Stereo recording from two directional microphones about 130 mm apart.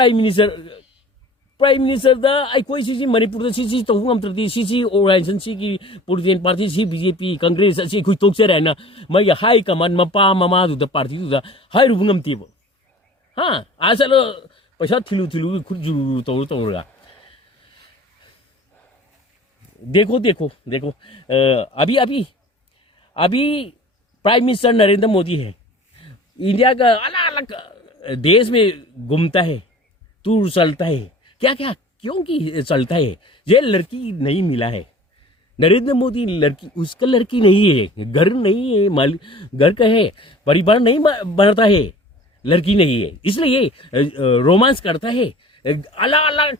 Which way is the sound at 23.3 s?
40° left (ahead or behind).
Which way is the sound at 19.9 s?
40° left (ahead or behind).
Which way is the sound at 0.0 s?
45° left (ahead or behind).